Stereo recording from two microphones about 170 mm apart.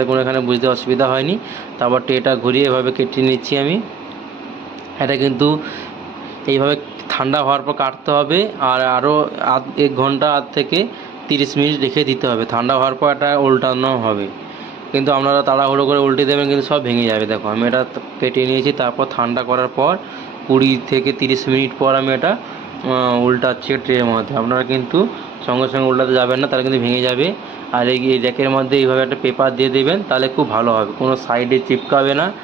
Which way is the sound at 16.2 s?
10° right (ahead or behind).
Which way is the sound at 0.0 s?
15° right (ahead or behind).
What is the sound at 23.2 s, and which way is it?
Speech, 20° right (ahead or behind).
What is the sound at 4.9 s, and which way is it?
A man's voice, 15° right (ahead or behind).